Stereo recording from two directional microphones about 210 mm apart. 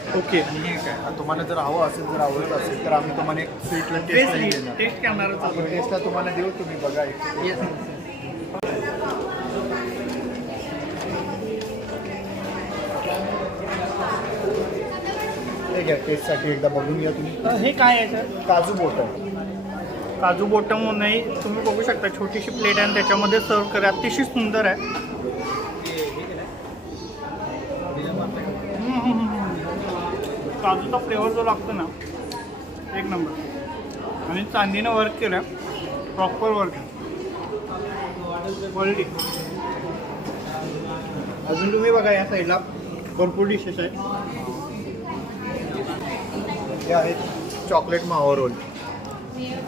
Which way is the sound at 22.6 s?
Centre (ahead or behind).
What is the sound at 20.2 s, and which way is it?
Speech, 10° right (ahead or behind).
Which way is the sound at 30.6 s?
5° right (ahead or behind).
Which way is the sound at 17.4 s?
25° right (ahead or behind).